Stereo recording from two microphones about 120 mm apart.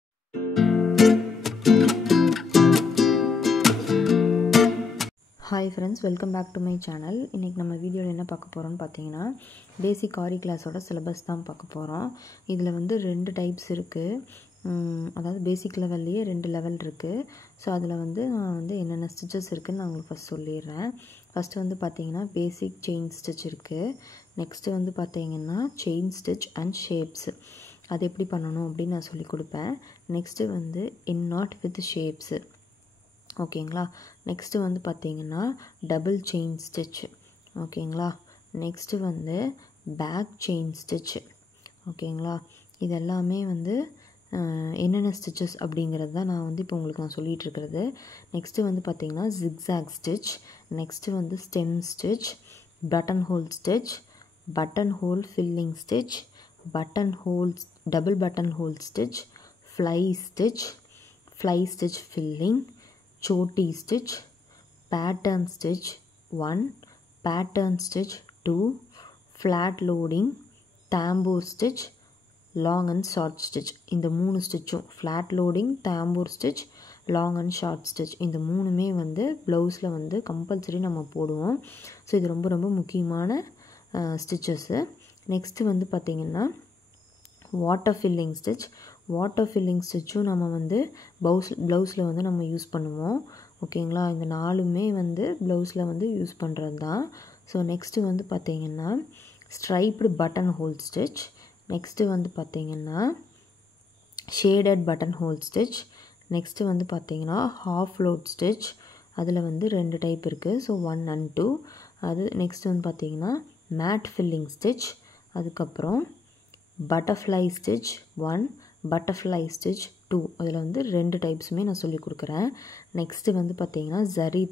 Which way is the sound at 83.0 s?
25° left (ahead or behind).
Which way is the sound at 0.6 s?
Centre (ahead or behind).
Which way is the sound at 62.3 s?
30° left (ahead or behind).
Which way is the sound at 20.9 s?
20° left (ahead or behind).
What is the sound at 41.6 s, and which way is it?
Speech, 30° left (ahead or behind).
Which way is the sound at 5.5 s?
30° left (ahead or behind).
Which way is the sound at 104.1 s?
35° left (ahead or behind).